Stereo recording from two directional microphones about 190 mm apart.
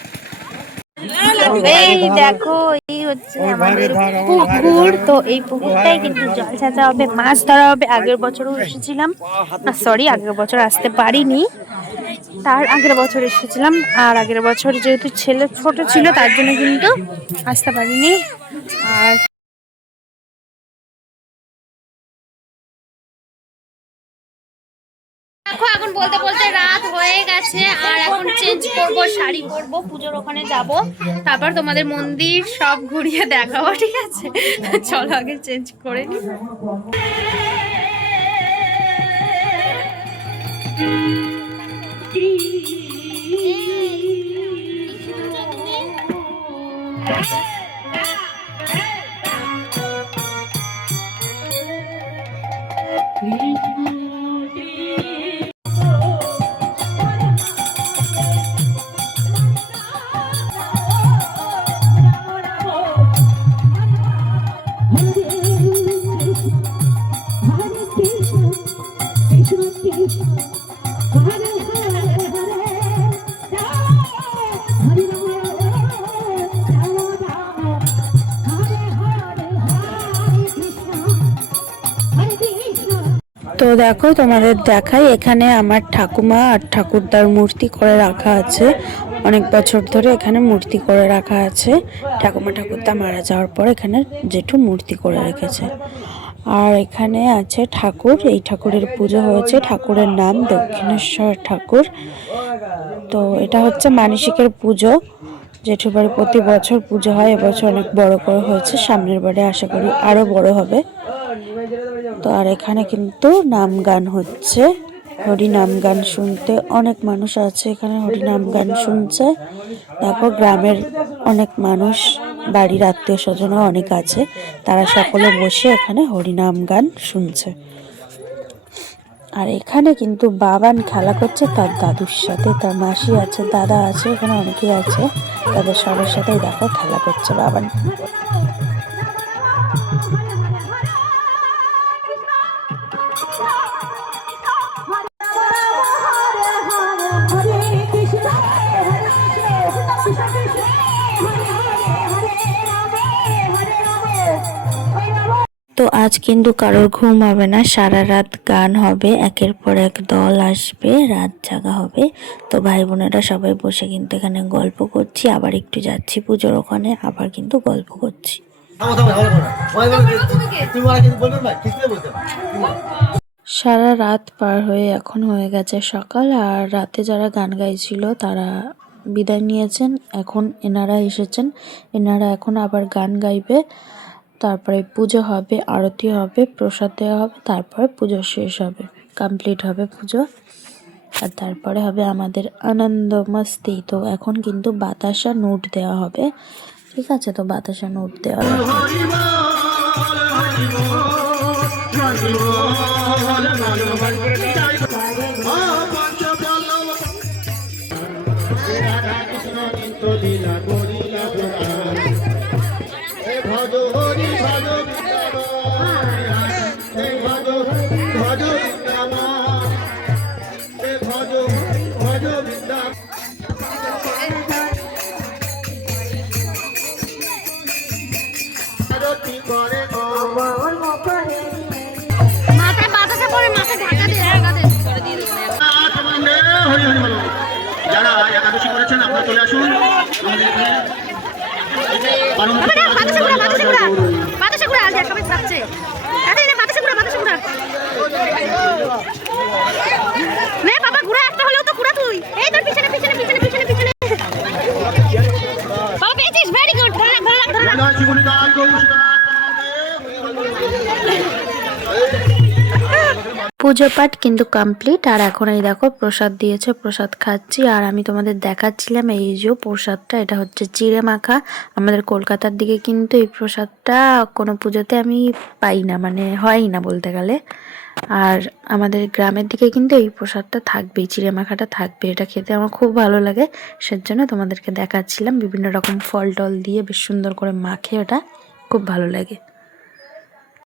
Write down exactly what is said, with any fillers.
এই দেখো এই হচ্ছে আমাদের পুকুর। তো এই পুকুরটাই কিন্তু জল ছাঁচা হবে, মাছ ধরা হবে। আগের বছরও এসেছিলাম, সরি আগের বছর আসতে পারিনি, তার আগের বছর এসেছিলাম। আর আগের বছর যেহেতু ছেলে ছোট ছিল তার জন্য কিন্তু আসতে পারিনি। আর এখন বলতে বলতে রাত হয়ে গেছে, আর এখন চেঞ্জ করব, শাড়ি পরবো, পুজোর ওখানে যাব, তারপর তোমাদের মন্দির সব ঘুরিয়ে দেখাবো, ঠিক আছে? চলো আগে চেঞ্জ করে নি। তো দেখো তোমাদের দেখাই, এখানে আমার ঠাকুমা আর ঠাকুরদার মূর্তি করে রাখা আছে। অনেক বছর ধরে এখানে মূর্তি করে রাখা আছে। ঠাকুমা ঠাকুরদা মারা যাওয়ার পর এখানে জেঠু মূর্তি করে রেখেছে। আর এখানে আছে ঠাকুর, এই ঠাকুরের পুজো হয়েছে। ঠাকুরের নাম দক্ষিণেশ্বর ঠাকুর। তো এটা হচ্ছে মানসিকের পুজো, জেঠুর বাড়ি প্রতি বছর পুজো হয়। এবছর অনেক বড় করে হয়েছে, সামনের বারে আশা করি আরো বড় হবে। তো আর এখানে কিন্তু নাম গান হচ্ছে, হরি নাম গান শুনতে অনেক মানুষ আছে এখানে, হরি নাম গান শুনছে। দেখো গ্রামের অনেক মানুষ, বাড়ির আত্মীয় স্বজনও অনেক আছে, তারা সকলে বসে এখানে হরি নাম গান শুনছে। আর এখানে কিন্তু বাবান খেলা করছে তার দাদুর সাথে, তার মাসি আছে, দাদা আছে, এখানে অনেকেই আছে, তাদের সবার সাথেই দেখো খেলা করছে বাবান। তো আজ কিন্তু কারোর ঘুম হবে না, সারা রাত গান হবে, একের পর এক দল আসবে, রাত জাগা হবে। তো ভাই বোনেরা সবাই বসে কিন্তু এখানে গল্প করছি, আবার একটু যাচ্ছি পুজোর ওখানে, আবার কিন্তু গল্প করছি। সারা রাত পার হয়ে এখন হয়ে গেছে সকাল, আর রাতে যারা গান গাইছিল তারা বিদায় নিয়েছেন, এখন এনারা এসেছেন, এনারা এখন আবার গান গাইবে, তারপরে পুজো হবে, আরতি হবে, প্রসাদ দেওয়া হবে, তারপরে পুজো শেষ হবে, কমপ্লিট হবে পুজো, আর তারপরে হবে আমাদের আনন্দ মস্তি। তো এখন কিন্তু বাতাসা নোট দেওয়া হবে, ঠিক আছে? তো বাতাসা নোট দেওয়া হবে। মাথায় বাতাসা পরে মাথায় ঢাকা দিয়ে ঢাকা দিয়ে করে দিয়ে দেবো। যারা একাদশী করেছেন আপনারা চলে আসুন আমাদের এখানে। বাতাসা গুড়া বাতাসা গুড়া বাতাসা গুড়া আজ একাবে থাকছে। আরে না বাতাসা গুড়া বাতাসা গুড়া নে বাবা, গুড়া একটা হলেও তো গুড়া তুই। এই তোর পিছনে পিছনে পিছনে পিছনে পিছনে বাবা পেয়েছিস, ভেরি গুড, ধরে রাখ ধরে রাখ ধরে রাখ। জয় জীবনী গান গৌরীকা। পুজো পাঠ কিন্তু কমপ্লিট, আর এখন এই দেখো প্রসাদ দিয়েছে, প্রসাদ খাচ্ছি। আর আমি তোমাদের দেখাচ্ছিলাম এই যে প্রসাদটা, এটা হচ্ছে চিড়ে মাখা। আমাদের কলকাতার দিকে কিন্তু এই প্রসাদটা কোনো পুজোতে আমি পাই না, মানে হয় না বলতে গেলে। আর আমাদের গ্রামের দিকে কিন্তু এই প্রসাদটা থাকবেই, চিড়ে মাখাটা থাকবে, এটা খেতে আমার খুব ভালো লাগে, সেজন্য তোমাদেরকে দেখাচ্ছিলাম। বিভিন্ন রকম ফল টল দিয়ে বেশ সুন্দর করে মাখে, ওটা খুব ভালো লাগে।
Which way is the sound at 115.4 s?
30° right (ahead or behind).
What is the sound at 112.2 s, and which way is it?
A woman's voice, 30° right (ahead or behind).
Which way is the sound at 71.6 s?
30° right (ahead or behind).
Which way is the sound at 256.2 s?
40° left (ahead or behind).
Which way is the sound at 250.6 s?
10° left (ahead or behind).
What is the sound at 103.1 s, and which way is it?
Speech, 35° right (ahead or behind).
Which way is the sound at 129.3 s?
25° right (ahead or behind).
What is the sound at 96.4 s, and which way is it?
Speech, 35° right (ahead or behind).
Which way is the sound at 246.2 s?
10° left (ahead or behind).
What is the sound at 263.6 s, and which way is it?
Speech, 25° right (ahead or behind).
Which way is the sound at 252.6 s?
15° left (ahead or behind).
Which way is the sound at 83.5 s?
50° right (ahead or behind).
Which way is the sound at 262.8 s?
5° left (ahead or behind).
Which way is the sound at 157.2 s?
55° right (ahead or behind).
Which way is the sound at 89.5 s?
45° right (ahead or behind).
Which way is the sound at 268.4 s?
20° right (ahead or behind).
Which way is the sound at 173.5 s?
30° right (ahead or behind).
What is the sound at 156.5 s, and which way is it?
Speech, 55° right (ahead or behind).